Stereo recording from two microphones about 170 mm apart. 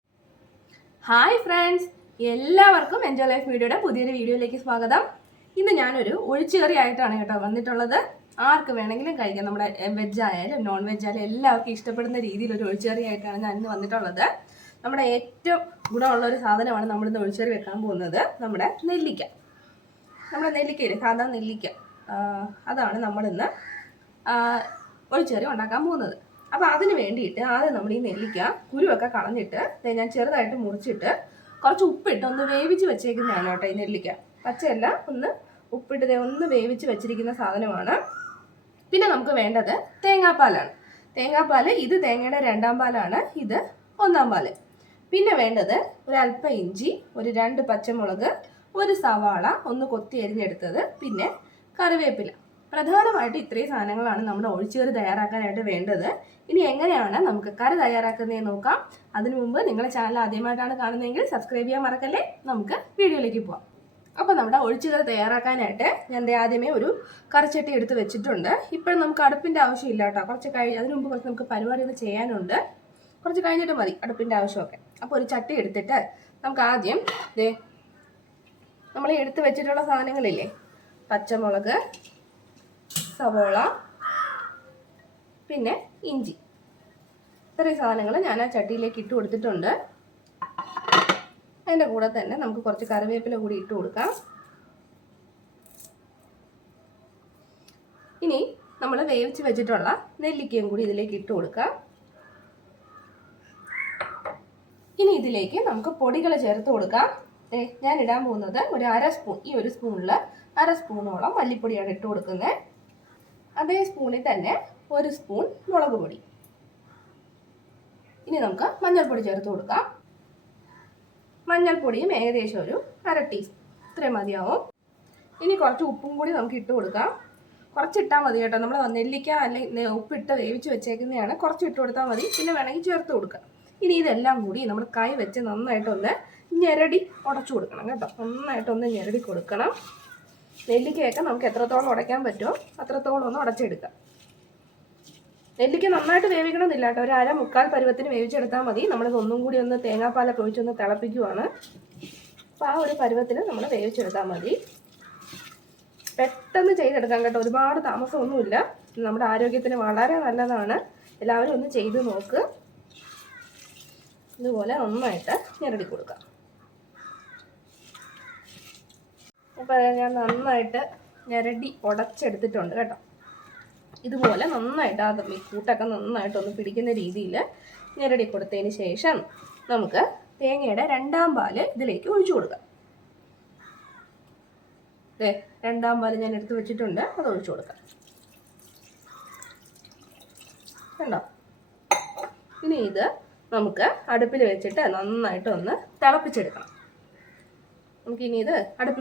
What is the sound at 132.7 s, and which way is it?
A woman's voice, 15° left (ahead or behind).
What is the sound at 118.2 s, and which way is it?
A woman's voice, 20° left (ahead or behind).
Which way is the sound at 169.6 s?
10° left (ahead or behind).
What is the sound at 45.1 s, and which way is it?
A woman's voice, 20° left (ahead or behind).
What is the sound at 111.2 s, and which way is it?
A woman's voice, 20° left (ahead or behind).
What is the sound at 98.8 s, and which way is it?
A woman's voice, 15° left (ahead or behind).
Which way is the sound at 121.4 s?
10° left (ahead or behind).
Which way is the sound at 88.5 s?
15° left (ahead or behind).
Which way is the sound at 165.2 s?
10° left (ahead or behind).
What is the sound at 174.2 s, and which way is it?
A woman's voice, 10° left (ahead or behind).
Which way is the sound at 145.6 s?
10° left (ahead or behind).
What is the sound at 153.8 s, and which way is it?
A woman's voice, 10° left (ahead or behind).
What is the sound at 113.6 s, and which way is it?
A woman's voice, 25° left (ahead or behind).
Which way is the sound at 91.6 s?
25° left (ahead or behind).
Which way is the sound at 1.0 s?
15° left (ahead or behind).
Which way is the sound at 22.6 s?
15° left (ahead or behind).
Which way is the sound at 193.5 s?
10° left (ahead or behind).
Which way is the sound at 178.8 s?
10° left (ahead or behind).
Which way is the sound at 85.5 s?
15° left (ahead or behind).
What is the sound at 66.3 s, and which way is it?
A woman's voice, 20° left (ahead or behind).